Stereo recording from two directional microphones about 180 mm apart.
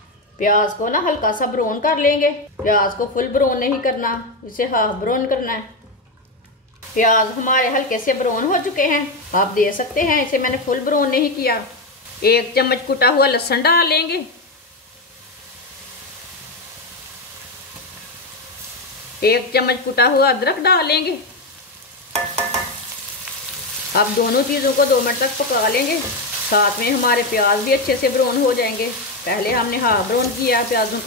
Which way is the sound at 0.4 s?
45° left (ahead or behind).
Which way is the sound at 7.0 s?
45° left (ahead or behind).